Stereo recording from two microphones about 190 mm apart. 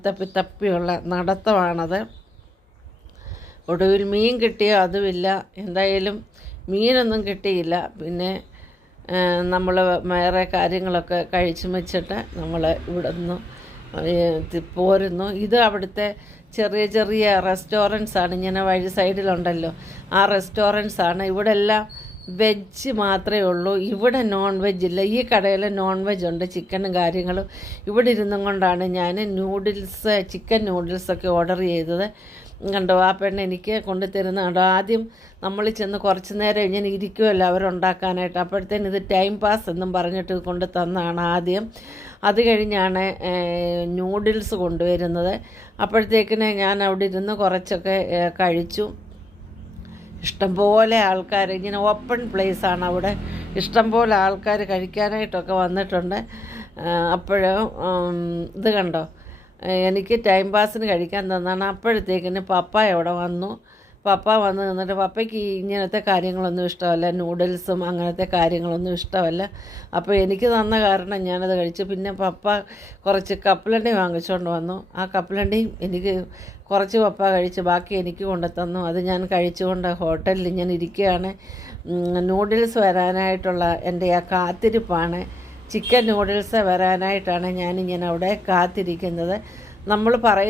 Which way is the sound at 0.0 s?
10° right (ahead or behind).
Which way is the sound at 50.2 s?
15° right (ahead or behind).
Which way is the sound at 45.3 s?
15° right (ahead or behind).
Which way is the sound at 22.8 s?
15° right (ahead or behind).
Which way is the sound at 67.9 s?
15° right (ahead or behind).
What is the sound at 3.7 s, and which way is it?
A woman's voice, 15° right (ahead or behind).